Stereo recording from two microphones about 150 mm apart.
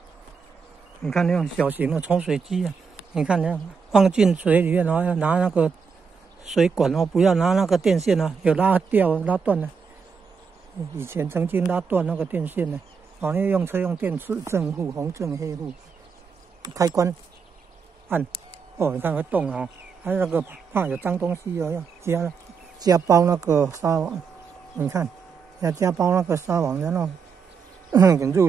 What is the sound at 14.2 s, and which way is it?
Speech, 20° right (ahead or behind).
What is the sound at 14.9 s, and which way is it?
Speech, 20° right (ahead or behind).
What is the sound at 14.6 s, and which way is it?
Speech, 5° right (ahead or behind).